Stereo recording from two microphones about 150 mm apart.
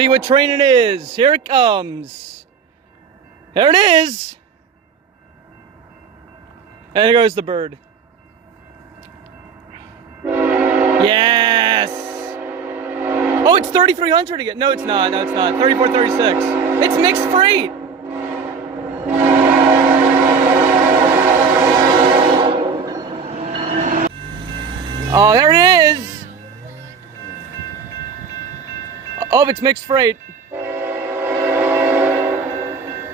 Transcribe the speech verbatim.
See what train it is. Here it comes. There it is. And there goes the bird. Yes. Oh, it's thirty-three hundred again. No, it's not. No, it's not. thirty-four thirty-six. It's mixed freight. Oh, there it is. Oh, it's mixed freight.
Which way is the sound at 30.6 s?
15° right (ahead or behind).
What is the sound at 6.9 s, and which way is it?
Speech, 35° right (ahead or behind).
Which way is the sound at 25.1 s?
25° right (ahead or behind).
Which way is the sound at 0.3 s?
30° right (ahead or behind).